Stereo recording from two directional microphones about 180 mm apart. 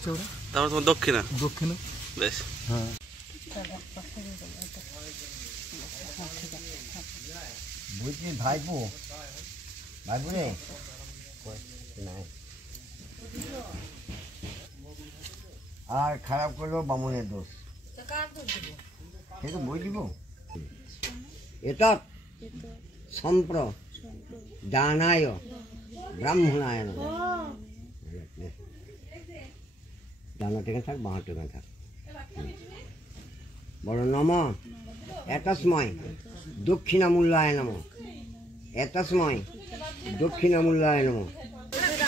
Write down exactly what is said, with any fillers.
তারপর তোমার দক্ষিণা দক্ষিণা বেশ হ্যাঁ বুঝলি ভাইপো ভাইপো রে আর খারাপ করলো বামনের দোষ সেটা বুঝব এটা সম্প্রদানায় ব্রাহ্মণায় না ডানা টেকে থাক বাঁ টেকে থাক বড় নম এতস্ময় দক্ষিণামূল্যায় নম এতস্ময় দক্ষিণামূল্যায় নম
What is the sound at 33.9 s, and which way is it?
A man's voice, 40° left (ahead or behind).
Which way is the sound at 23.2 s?
30° left (ahead or behind).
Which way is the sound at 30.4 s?
25° left (ahead or behind).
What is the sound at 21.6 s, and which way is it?
A man's voice, 35° left (ahead or behind).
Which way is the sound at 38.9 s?
35° left (ahead or behind).